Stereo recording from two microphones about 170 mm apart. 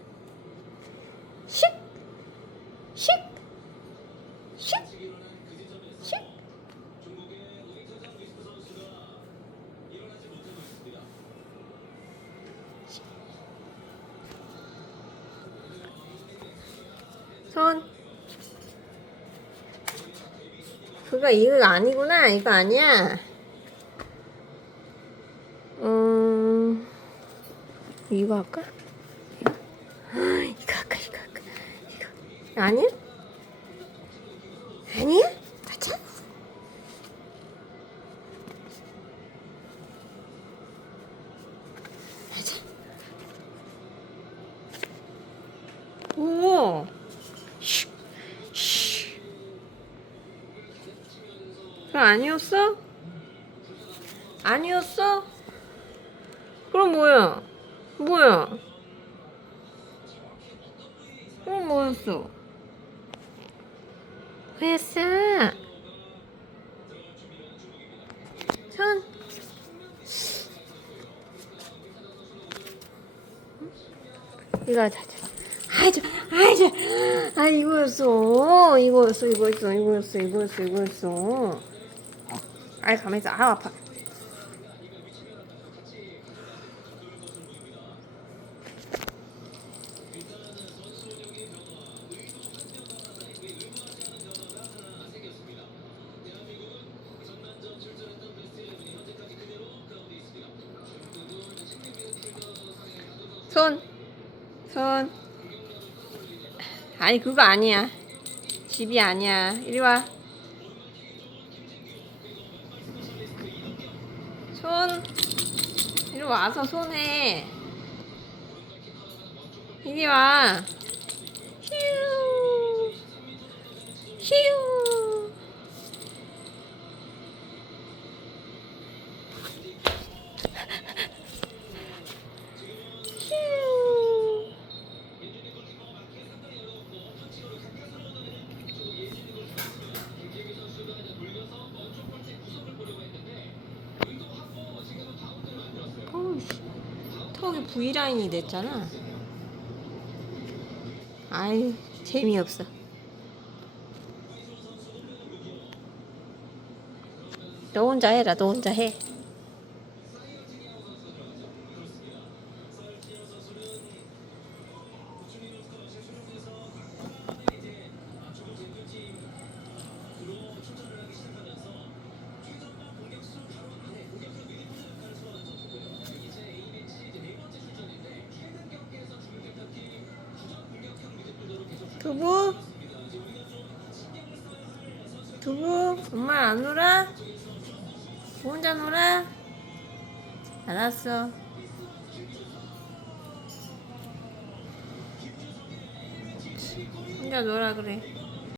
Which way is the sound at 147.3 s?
5° right (ahead or behind).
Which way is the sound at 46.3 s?
10° right (ahead or behind).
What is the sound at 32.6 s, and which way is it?
A woman's voice, 15° right (ahead or behind).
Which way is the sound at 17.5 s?
15° right (ahead or behind).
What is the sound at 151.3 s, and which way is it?
A woman's voice, 10° right (ahead or behind).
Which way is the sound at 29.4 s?
10° right (ahead or behind).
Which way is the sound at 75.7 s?
25° right (ahead or behind).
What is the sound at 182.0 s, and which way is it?
A child's voice, 15° right (ahead or behind).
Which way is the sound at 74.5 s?
10° right (ahead or behind).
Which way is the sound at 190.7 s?
15° right (ahead or behind).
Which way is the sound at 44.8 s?
45° left (ahead or behind).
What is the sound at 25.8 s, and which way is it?
Humming, 5° right (ahead or behind).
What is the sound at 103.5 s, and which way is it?
A woman's voice, 15° left (ahead or behind).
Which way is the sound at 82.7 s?
15° right (ahead or behind).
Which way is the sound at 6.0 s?
25° right (ahead or behind).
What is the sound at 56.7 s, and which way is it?
A woman's voice, 10° right (ahead or behind).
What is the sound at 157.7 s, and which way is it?
Speech, 10° right (ahead or behind).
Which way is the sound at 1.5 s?
20° right (ahead or behind).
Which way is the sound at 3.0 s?
25° right (ahead or behind).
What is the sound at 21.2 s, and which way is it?
A woman's voice, 15° right (ahead or behind).